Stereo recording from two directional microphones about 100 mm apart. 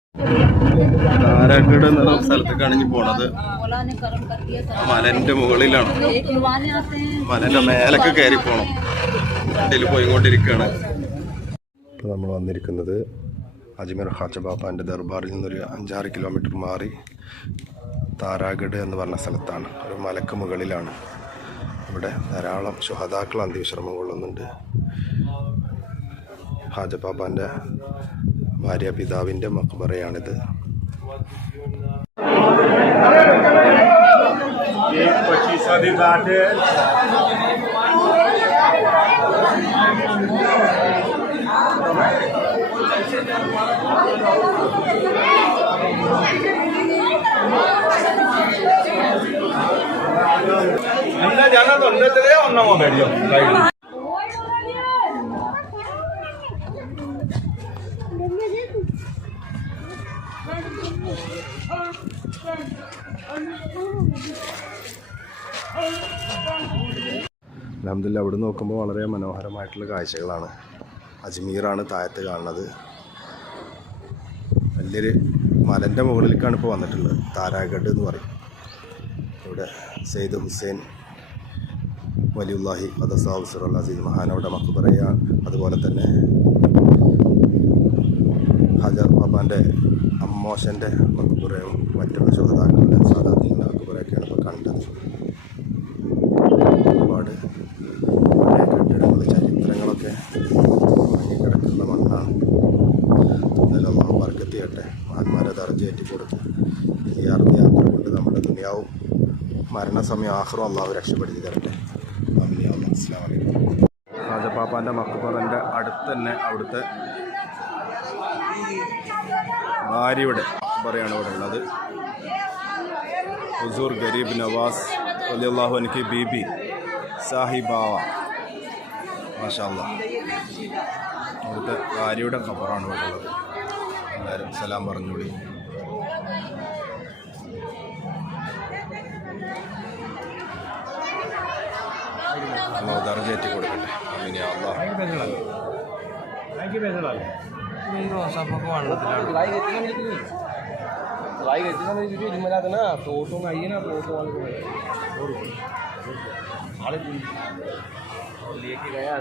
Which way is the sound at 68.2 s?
20° left (ahead or behind).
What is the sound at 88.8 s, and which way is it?
Speech, 35° left (ahead or behind).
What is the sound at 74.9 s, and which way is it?
Speech, 35° left (ahead or behind).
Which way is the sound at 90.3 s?
25° left (ahead or behind).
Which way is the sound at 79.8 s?
30° left (ahead or behind).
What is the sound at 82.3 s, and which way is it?
Speech, 35° left (ahead or behind).